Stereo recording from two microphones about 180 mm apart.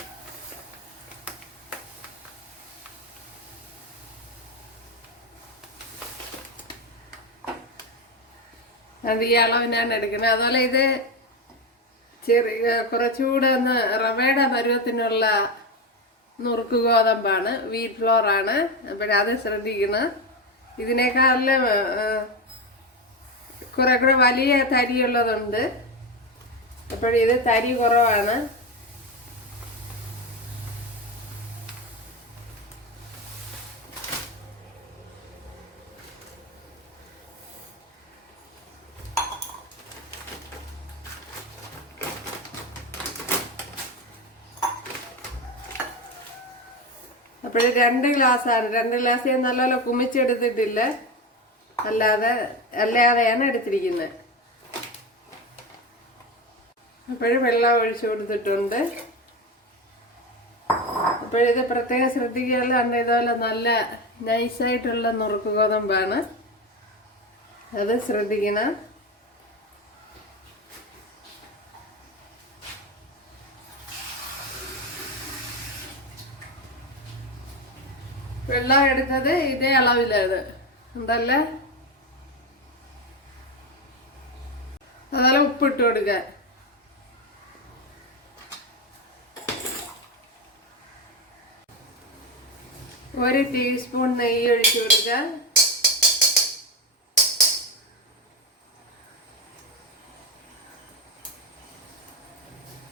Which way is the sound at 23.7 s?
60° left (ahead or behind).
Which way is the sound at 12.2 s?
60° left (ahead or behind).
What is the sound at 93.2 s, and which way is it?
Speech, 55° left (ahead or behind).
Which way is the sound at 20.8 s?
60° left (ahead or behind).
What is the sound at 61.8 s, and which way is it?
Speech, 50° left (ahead or behind).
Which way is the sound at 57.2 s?
60° left (ahead or behind).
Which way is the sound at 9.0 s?
55° left (ahead or behind).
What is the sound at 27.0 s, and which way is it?
A woman's voice, 40° left (ahead or behind).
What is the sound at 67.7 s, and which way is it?
Speech, 50° left (ahead or behind).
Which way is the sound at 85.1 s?
60° left (ahead or behind).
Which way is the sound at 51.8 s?
50° left (ahead or behind).